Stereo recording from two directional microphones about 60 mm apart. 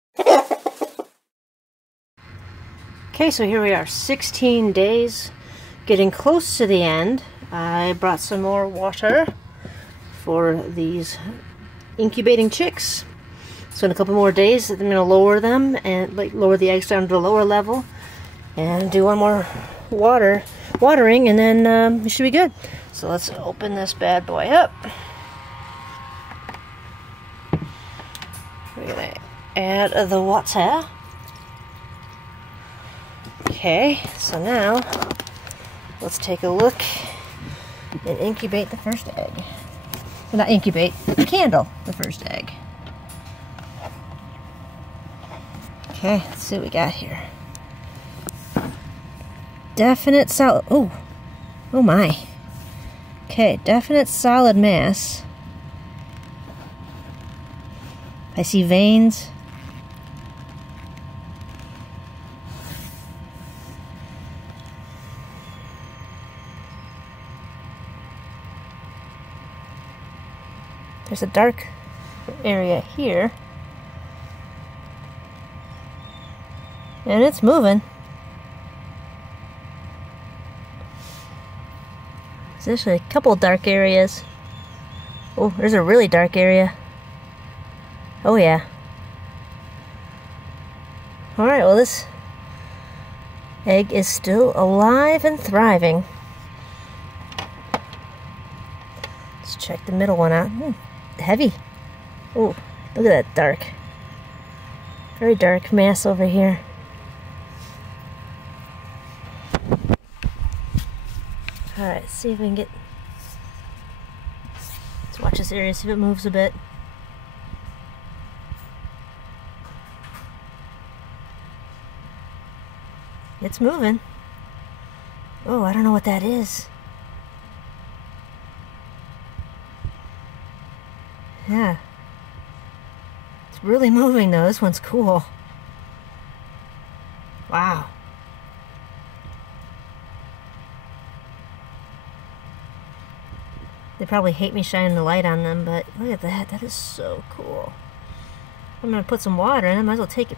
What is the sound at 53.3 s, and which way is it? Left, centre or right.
Speech, centre.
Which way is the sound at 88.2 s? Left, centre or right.
Centre.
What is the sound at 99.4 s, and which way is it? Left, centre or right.
Speech, centre.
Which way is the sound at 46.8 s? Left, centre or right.
Centre.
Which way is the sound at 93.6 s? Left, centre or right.
Centre.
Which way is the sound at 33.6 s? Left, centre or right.
Right.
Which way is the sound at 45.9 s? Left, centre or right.
Centre.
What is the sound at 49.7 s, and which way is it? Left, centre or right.
Speech, centre.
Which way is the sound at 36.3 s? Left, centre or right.
Right.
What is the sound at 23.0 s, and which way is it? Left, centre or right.
Speech, centre.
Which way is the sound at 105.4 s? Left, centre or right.
Centre.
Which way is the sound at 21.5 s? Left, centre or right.
Right.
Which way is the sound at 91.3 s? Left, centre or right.
Centre.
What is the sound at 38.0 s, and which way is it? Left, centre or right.
Speech, centre.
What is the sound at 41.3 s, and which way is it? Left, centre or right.
Speech, centre.